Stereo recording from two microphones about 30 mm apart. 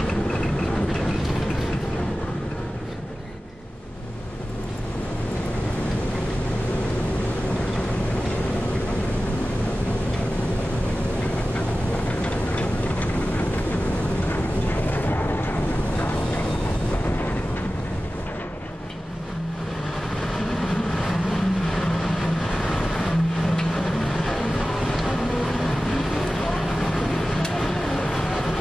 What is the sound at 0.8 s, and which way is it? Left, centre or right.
Train, centre.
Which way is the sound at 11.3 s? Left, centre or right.
Left.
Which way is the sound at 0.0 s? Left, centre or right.
Left.